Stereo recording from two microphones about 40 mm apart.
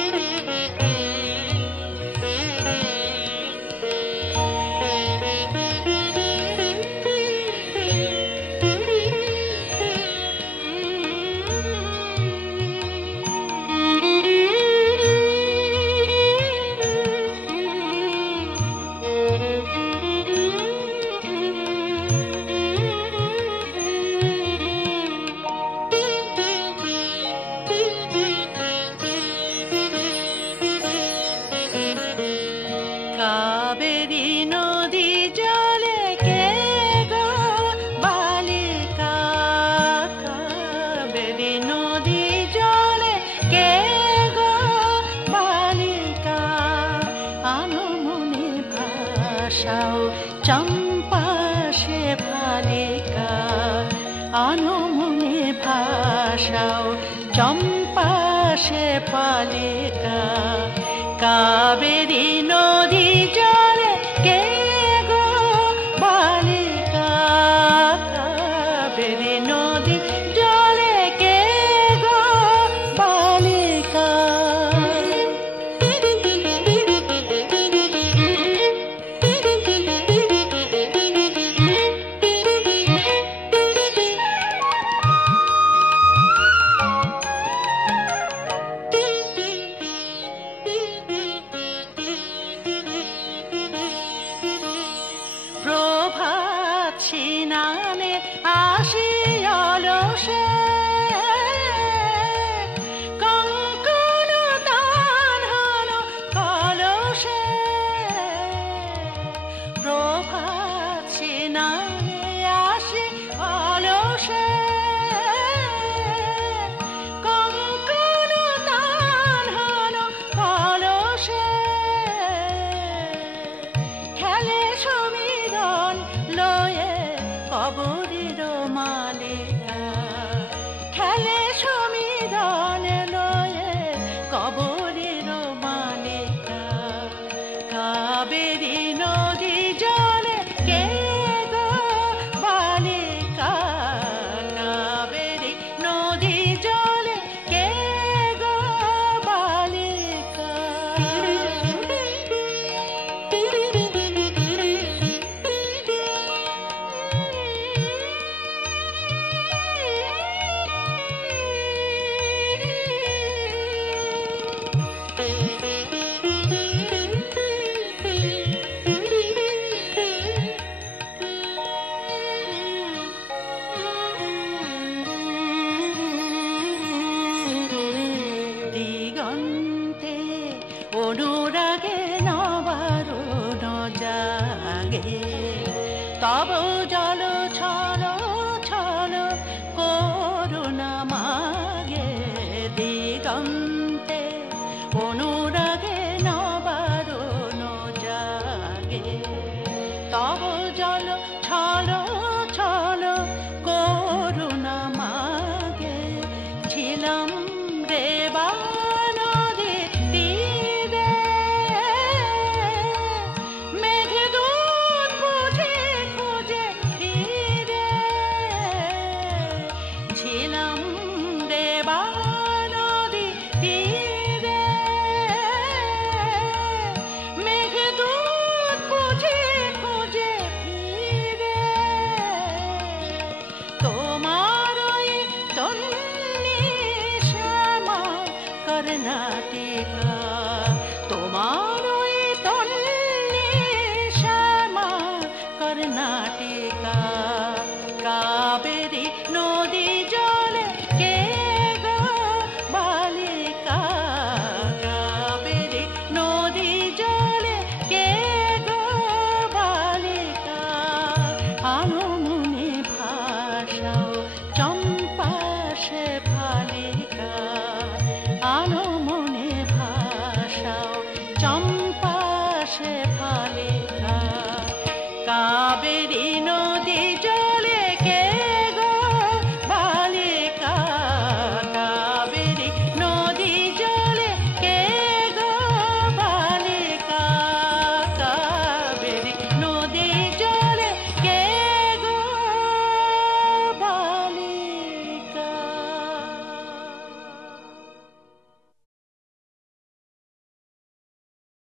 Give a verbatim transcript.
चंपा शेफालिका आनमने भाषाओ चंपा शेफालिका कावेरी नदी जले के गो बालिका कावेरी नदी जले के गो बालिका छिनाने आशी अलसे कंकण तान हलो कलसे प्रभात छिनाने आशी अलसे कंकण तान हलो कलसे खेले समीरण लये कबरेर मालिका खेले समीरण लये कबरेर मालिका कावेरी नदी जले के गो बालिका कावेरी नदी जले के गो बालिका तब जल छल छल करुणा मागे दिगन्ते अनुरागे नबारुण जागे तब जल छल छल करुणा मागे छिलाम रे बानदी तीरे मेघदूत बुझे खुঁজে ফিরে ছিলাম রে বানদি তীরে মেঘদূত বুঝে খুঁজে ফিরে তোমার ওই তন্নি শ্যামা কর্ণাটিকা তোমার ওই তন্নি শ্যামা কর্ণাটিকা কাবেরী নদী জলে কে গো বালিকা কাবেরী নদী জলে কে গো বালিকা আনমনে ভাষাও চম্পা সে বালিকা আনমনে ভাষাও চম্পা সে বালিকা কাবেরী নদী জলে কে গো বালিকা কাবেরী নদী জলে কে গো বালিকা কাবেরী নদী জলে কে গো বালিকা।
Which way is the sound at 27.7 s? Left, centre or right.
Right.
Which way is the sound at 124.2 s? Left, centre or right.
Right.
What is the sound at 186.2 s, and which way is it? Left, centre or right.
Music, right.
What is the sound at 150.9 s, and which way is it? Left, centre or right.
Music, right.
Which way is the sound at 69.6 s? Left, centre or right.
Right.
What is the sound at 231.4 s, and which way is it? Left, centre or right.
Music, right.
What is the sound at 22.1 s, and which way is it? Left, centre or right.
Music, right.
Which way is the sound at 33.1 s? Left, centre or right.
Right.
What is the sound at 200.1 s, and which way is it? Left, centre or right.
Music, right.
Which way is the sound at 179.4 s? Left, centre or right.
Right.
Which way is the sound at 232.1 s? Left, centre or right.
Right.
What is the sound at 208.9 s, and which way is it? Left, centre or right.
Music, right.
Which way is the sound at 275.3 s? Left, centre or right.
Right.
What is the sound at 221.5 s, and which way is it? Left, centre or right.
Music, right.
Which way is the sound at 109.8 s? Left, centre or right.
Right.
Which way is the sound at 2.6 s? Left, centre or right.
Right.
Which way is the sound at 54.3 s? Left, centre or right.
Right.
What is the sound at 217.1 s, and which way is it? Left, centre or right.
Music, right.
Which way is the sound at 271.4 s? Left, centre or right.
Right.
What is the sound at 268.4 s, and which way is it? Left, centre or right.
Music, right.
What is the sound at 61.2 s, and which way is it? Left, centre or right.
Music, right.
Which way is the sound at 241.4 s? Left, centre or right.
Right.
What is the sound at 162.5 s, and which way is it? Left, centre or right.
Music, right.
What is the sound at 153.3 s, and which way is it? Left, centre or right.
Music, right.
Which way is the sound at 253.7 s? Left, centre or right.
Right.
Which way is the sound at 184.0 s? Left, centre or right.
Right.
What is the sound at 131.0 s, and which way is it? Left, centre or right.
Music, right.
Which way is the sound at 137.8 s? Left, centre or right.
Right.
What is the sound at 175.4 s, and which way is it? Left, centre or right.
Music, right.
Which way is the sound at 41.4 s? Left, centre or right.
Right.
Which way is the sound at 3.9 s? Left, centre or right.
Right.